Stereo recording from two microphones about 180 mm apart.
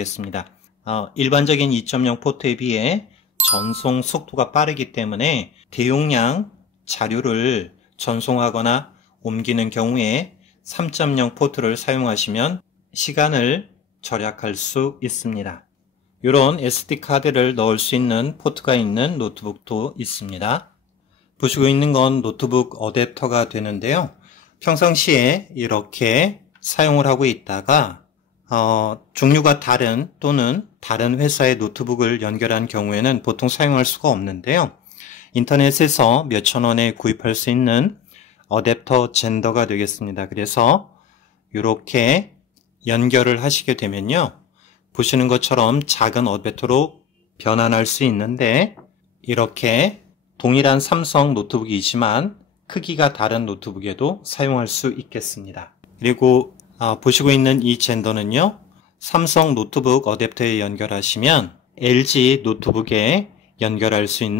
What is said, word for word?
겠습니다. 어, 일반적인 이 점 영 포트에 비해 전송 속도가 빠르기 때문에 대용량 자료를 전송하거나 옮기는 경우에 삼 점 영 포트를 사용하시면 시간을 절약할 수 있습니다. 이런 에스디 카드를 넣을 수 있는 포트가 있는 노트북도 있습니다. 보시고 있는 건 노트북 어댑터가 되는데요. 평상시에 이렇게 사용을 하고 있다가 어, 종류가 다른 또는 다른 회사의 노트북을 연결한 경우에는 보통 사용할 수가 없는데요. 인터넷에서 몇천 원에 구입할 수 있는 어댑터 젠더가 되겠습니다. 그래서 이렇게 연결을 하시게 되면요. 보시는 것처럼 작은 어댑터로 변환할 수 있는데 이렇게 동일한 삼성 노트북이지만 크기가 다른 노트북에도 사용할 수 있겠습니다. 그리고 아, 보시고 있는 이 젠더는요. 삼성 노트북 어댑터에 연결하시면 엘지 노트북에 연결할 수 있는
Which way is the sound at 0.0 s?
40° left (ahead or behind).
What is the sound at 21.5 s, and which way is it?
Speech, 30° left (ahead or behind).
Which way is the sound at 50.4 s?
30° left (ahead or behind).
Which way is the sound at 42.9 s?
40° left (ahead or behind).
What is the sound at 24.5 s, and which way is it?
Speech, 55° left (ahead or behind).